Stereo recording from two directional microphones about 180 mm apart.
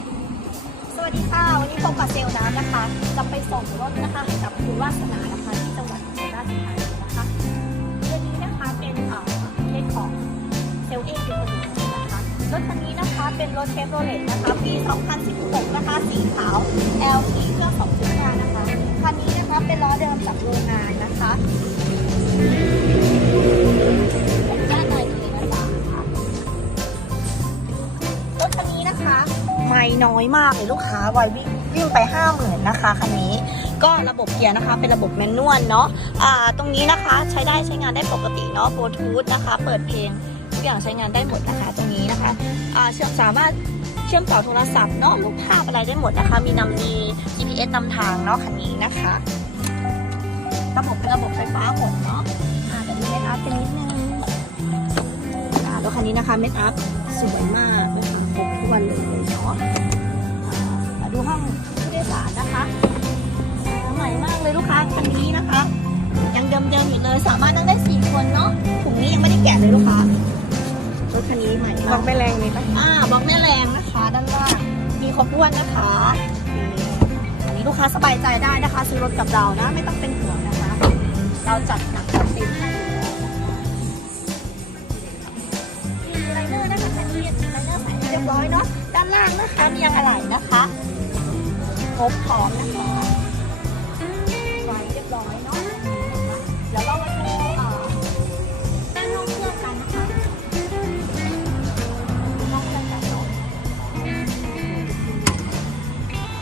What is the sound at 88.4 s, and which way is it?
Speech, 55° left (ahead or behind).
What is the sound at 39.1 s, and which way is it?
Speech, 40° left (ahead or behind).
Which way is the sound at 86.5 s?
50° left (ahead or behind).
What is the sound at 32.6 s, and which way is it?
Speech, 15° left (ahead or behind).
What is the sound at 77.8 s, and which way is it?
Speech, 25° right (ahead or behind).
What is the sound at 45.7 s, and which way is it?
Speech, 35° left (ahead or behind).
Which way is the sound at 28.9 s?
55° left (ahead or behind).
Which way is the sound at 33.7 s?
50° left (ahead or behind).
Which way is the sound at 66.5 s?
35° right (ahead or behind).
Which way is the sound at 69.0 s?
35° right (ahead or behind).